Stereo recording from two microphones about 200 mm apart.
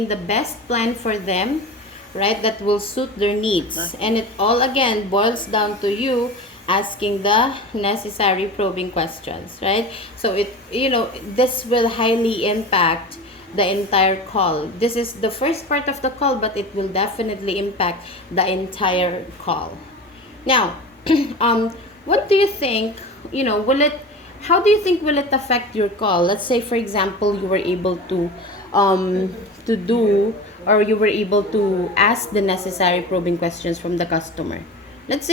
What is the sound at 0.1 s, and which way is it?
A woman's voice, 35° left (ahead or behind).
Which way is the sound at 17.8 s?
30° left (ahead or behind).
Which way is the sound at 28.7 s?
20° left (ahead or behind).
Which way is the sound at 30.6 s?
35° left (ahead or behind).